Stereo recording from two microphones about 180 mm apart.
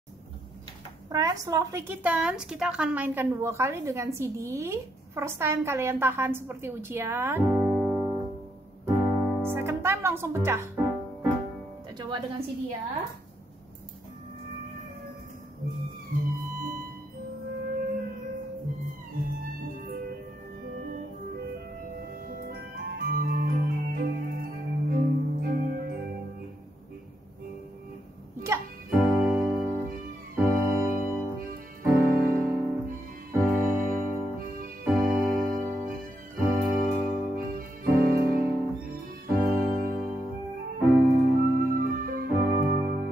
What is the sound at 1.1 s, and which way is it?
A woman's voice, 20° right (ahead or behind).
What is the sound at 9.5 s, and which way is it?
Speech, 15° right (ahead or behind).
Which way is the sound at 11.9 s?
25° right (ahead or behind).